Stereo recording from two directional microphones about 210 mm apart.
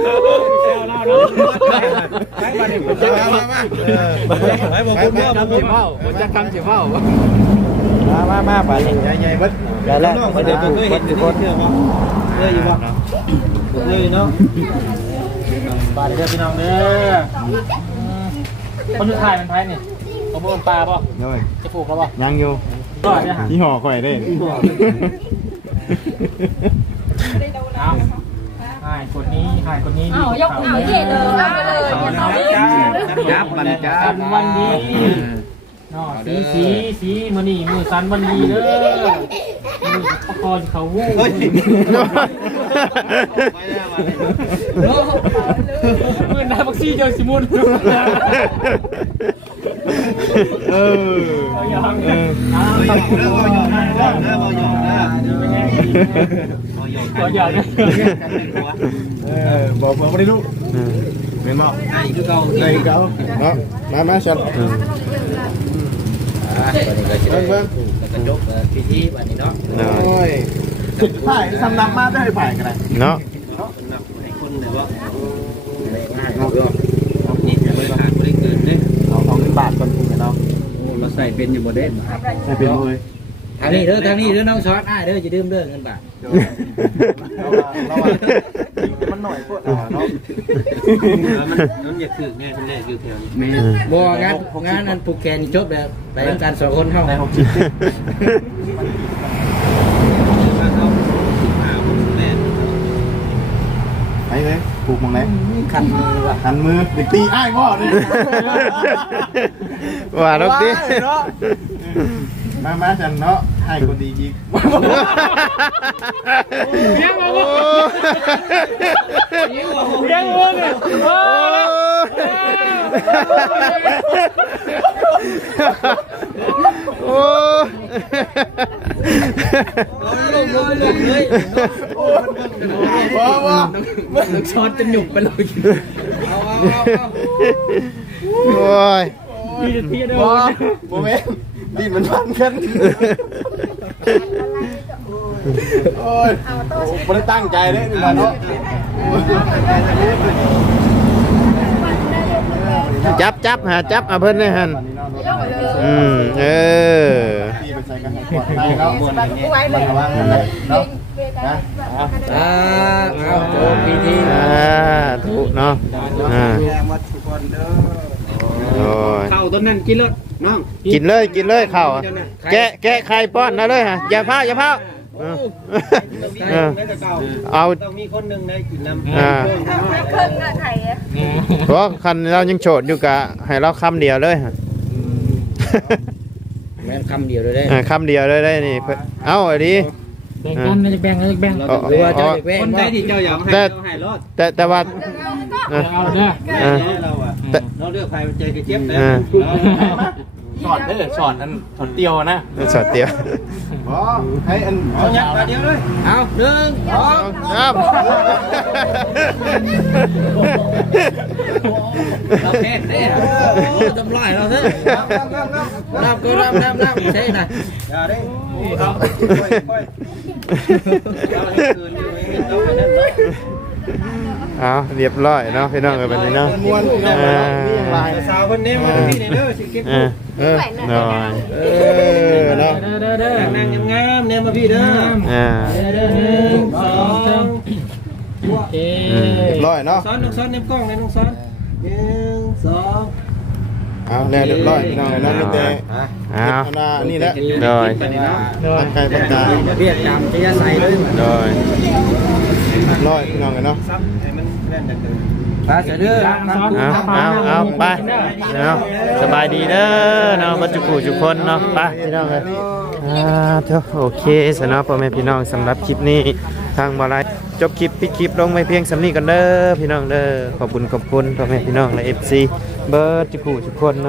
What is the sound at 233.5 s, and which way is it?
Speech, 50° left (ahead or behind).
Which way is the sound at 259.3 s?
Centre (ahead or behind).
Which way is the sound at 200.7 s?
20° right (ahead or behind).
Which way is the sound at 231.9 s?
45° left (ahead or behind).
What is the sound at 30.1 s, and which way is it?
Speech, 25° left (ahead or behind).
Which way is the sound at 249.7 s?
65° right (ahead or behind).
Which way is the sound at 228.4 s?
50° left (ahead or behind).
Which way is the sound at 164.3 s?
5° left (ahead or behind).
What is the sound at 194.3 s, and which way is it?
Speech, 5° right (ahead or behind).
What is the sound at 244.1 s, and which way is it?
Speech, 40° left (ahead or behind).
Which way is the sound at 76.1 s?
55° left (ahead or behind).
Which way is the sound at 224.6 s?
10° left (ahead or behind).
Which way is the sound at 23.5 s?
30° left (ahead or behind).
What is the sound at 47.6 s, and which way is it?
Speech, 30° left (ahead or behind).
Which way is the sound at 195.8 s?
30° left (ahead or behind).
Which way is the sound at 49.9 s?
Centre (ahead or behind).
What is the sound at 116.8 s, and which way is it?
Speech, 50° left (ahead or behind).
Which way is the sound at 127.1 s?
5° right (ahead or behind).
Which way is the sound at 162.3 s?
50° left (ahead or behind).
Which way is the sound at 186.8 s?
50° left (ahead or behind).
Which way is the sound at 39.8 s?
55° right (ahead or behind).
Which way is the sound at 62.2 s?
50° left (ahead or behind).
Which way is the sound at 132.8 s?
50° left (ahead or behind).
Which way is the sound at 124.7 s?
10° right (ahead or behind).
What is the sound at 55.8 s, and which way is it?
Speech, 35° left (ahead or behind).